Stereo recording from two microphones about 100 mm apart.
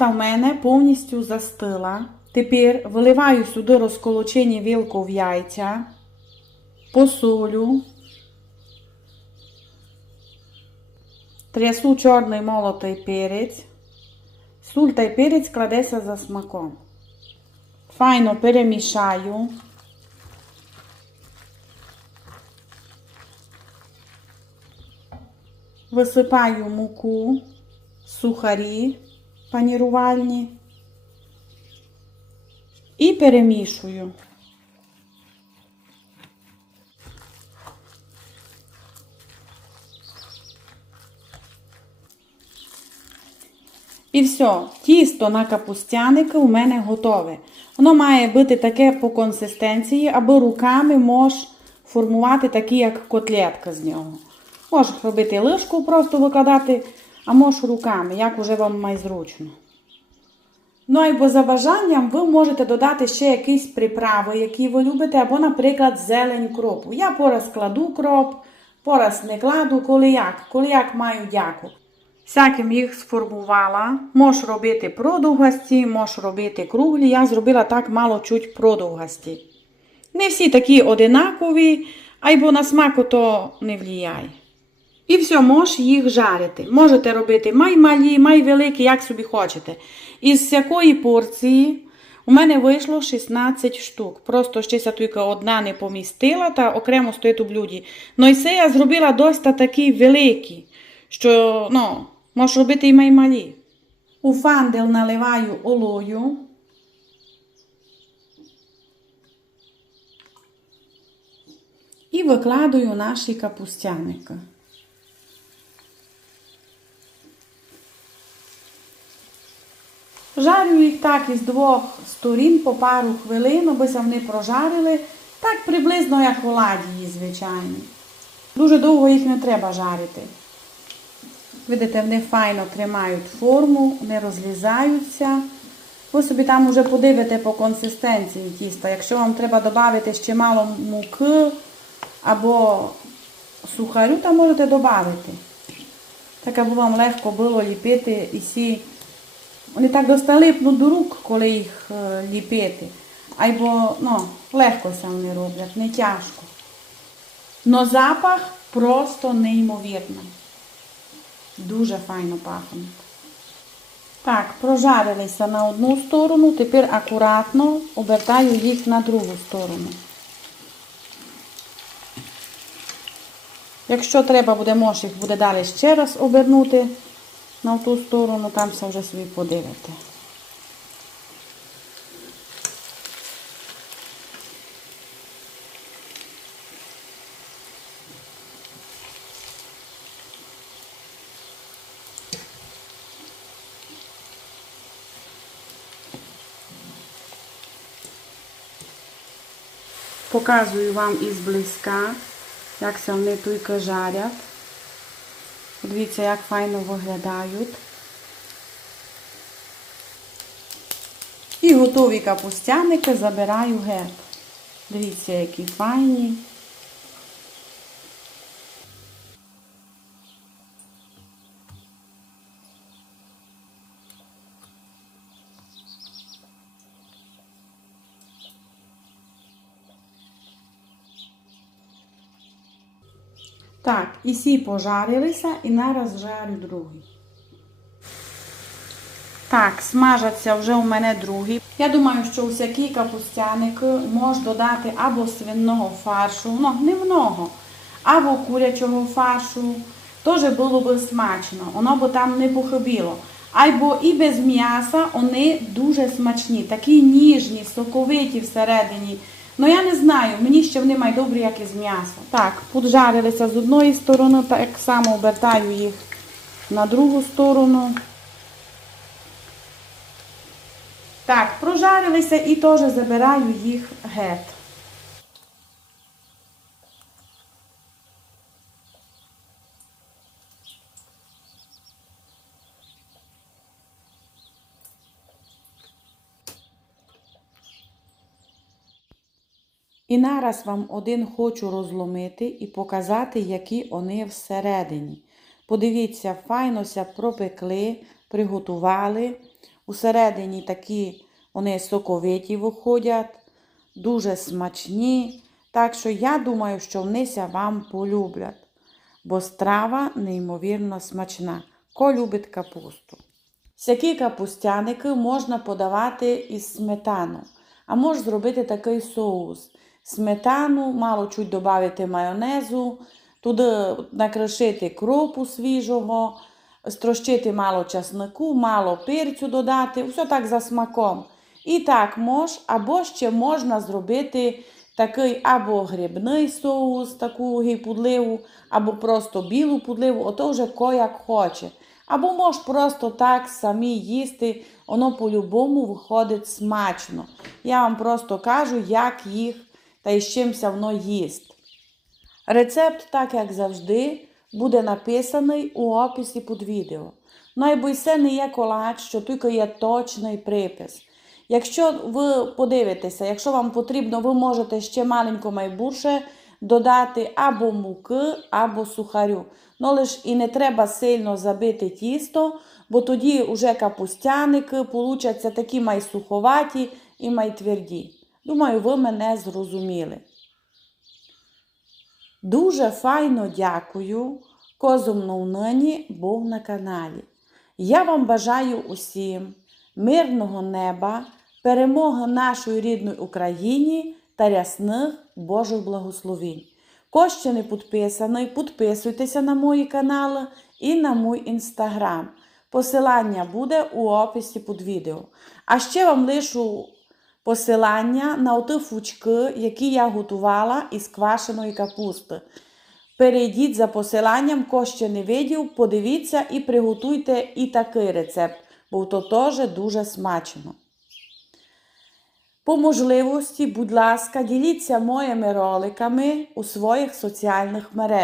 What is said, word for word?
в мене повністю застила. Тепер виливаю сюди розколочені вилку в яйця, посолю, трясу чорний молотий перець. Сіль та перець кладеться за смаком. Файно перемішаю. Висипаю муку, сухарі панірувальні і перемішую. І все, тісто на капустяники у мене готове. Воно має бути таке по консистенції, або руками можеш формувати такі, як котлетка з нього. Можеш робити лишку, просто викладати, а можеш руками, як уже вам найзручно. Ну і за бажанням ви можете додати ще якісь приправи, які ви любите, або, наприклад, зелень кропу. Я пораз кладу кроп, пораз не кладу, коли як, коли як маю дяку. Всяким їх сформувала. Можеш робити продовгасті, можеш робити круглі. Я зробила так мало чуть продовгасті. Не всі такі одинакові, або на смаку то не впливає. І все, можеш їх жарити. Можете робити май малі, май великі, як собі хочете. Із всякої порції у мене вийшло шістнадцять штук. Просто ще я тільки одна не помістила, та окремо стоїть у блюді. Ну і це я зробила досить такі великі, що, ну, можеш робити і май малі. У фандел наливаю олію. І викладаю наші капустяники. Жарю їх так із двох сторін по пару хвилин, аби вони прожарили. Так приблизно як оладії, звичайно. Дуже довго їх не треба жарити. Видите, вони файно тримають форму, не розлізаються. Ви собі там вже подивите по консистенції тіста. Якщо вам треба додати ще мало муки або сухарю, то можете додати. Так, аби вам легко було ліпити і сі. Вони так досталипнуть до рук, коли їх ліпити. Або, ну, легко це вони роблять, не тяжко. Но запах просто неймовірний. Дуже файно пахне. Так, прожарилися на одну сторону, тепер акуратно обертаю їх на другу сторону. Якщо треба буде, може їх буде далі ще раз обернути на ту сторону, там все вже собі подивите. Показую вам ізблизька, як це вони тільки жарять. Дивіться, як файно виглядають. І готові капустяники забираю геть. Дивіться, які файні. Так, і всі пожарилися, і зараз жарю другий. Так, смажаться вже у мене другий. Я думаю, що у всякий капустяник можна додати або свиного фаршу, ну, не много, або курячого фаршу. Теж було б смачно, воно б там не похибило. Або і без м'яса, вони дуже смачні, такі ніжні, соковиті всередині. Ну я не знаю, мені ще вони мають добрі, як із м'ясом. Так, поджарилися з одної сторони, так само обертаю їх на другу сторону. Так, прожарилися і теж забираю їх геть. І нараз вам один хочу розломити і показати, які вони всередині. Подивіться, файнося пропекли, приготували. Усередині такі вони соковиті виходять, дуже смачні. Так що я думаю, що внися вам полюблять. Бо страва неймовірно смачна. Ко любить капусту. Всякі капустяники можна подавати із сметану. А можна зробити такий соус. Сметану, мало чуть додати майонезу, туди накришити кропу свіжого, строщити мало часнику, мало перцю додати, все так за смаком. І так мож, або ще можна зробити такий або грибний соус, таку гей-пудливу, або просто білу пудливу, ото вже ко-як хоче. Або мож просто так самі їсти, воно по-любому виходить смачно. Я вам просто кажу, як їх та із чимся воно їсть. Рецепт, так як завжди, буде написаний у описі під відео. Ну, і це не є колач, що тільки є точний припис. Якщо ви подивитеся, якщо вам потрібно, ви можете ще маленько майбурше додати або муки, або сухарю. Ну, лише і не треба сильно забити тісто, бо тоді вже капустяники получаться такі майсуховаті і майтверді. Думаю, ви мене зрозуміли. Дуже файно дякую, ко зо мною нині був на каналі. Я вам бажаю усім мирного неба, перемоги нашої рідної Україні та рясних Божих благословень. Ко ще не підписаний, підписуйтеся на мої канали і на мій інстаграм. Посилання буде у описі під відео. А ще вам лишу посилання на оті фучки, які я готувала із квашеної капусти. Перейдіть за посиланням, ко ще не видів, подивіться і приготуйте і такий рецепт, бо то теж дуже смачно. По можливості, будь ласка, діліться моїми роликами у своїх соціальних мережах.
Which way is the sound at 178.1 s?
30° left (ahead or behind).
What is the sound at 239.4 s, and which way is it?
Speech, centre (ahead or behind).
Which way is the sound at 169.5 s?
30° left (ahead or behind).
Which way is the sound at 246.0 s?
Centre (ahead or behind).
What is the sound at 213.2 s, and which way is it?
Speech, 15° right (ahead or behind).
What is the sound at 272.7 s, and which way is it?
A woman's voice, 35° right (ahead or behind).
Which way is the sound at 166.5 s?
45° left (ahead or behind).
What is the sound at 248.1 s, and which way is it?
A woman's voice, 10° right (ahead or behind).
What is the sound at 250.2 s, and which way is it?
A woman's voice, 20° right (ahead or behind).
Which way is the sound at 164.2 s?
25° left (ahead or behind).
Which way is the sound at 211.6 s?
30° right (ahead or behind).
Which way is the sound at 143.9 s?
40° right (ahead or behind).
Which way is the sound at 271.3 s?
10° right (ahead or behind).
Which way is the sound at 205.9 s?
Centre (ahead or behind).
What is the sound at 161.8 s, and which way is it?
A woman's voice, centre (ahead or behind).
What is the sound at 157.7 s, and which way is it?
A woman's voice, 10° left (ahead or behind).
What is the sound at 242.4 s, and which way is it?
A woman's voice, 30° right (ahead or behind).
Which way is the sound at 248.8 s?
25° right (ahead or behind).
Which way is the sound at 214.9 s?
15° right (ahead or behind).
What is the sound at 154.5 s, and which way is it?
Speech, 45° right (ahead or behind).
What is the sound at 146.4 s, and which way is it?
Speech, 35° right (ahead or behind).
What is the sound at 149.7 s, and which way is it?
Speech, 45° right (ahead or behind).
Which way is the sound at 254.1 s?
10° right (ahead or behind).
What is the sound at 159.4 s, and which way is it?
A woman's voice, centre (ahead or behind).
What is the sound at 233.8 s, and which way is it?
A woman's voice, 30° left (ahead or behind).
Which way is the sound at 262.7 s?
20° right (ahead or behind).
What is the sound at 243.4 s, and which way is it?
Speech, 60° right (ahead or behind).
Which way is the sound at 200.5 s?
Centre (ahead or behind).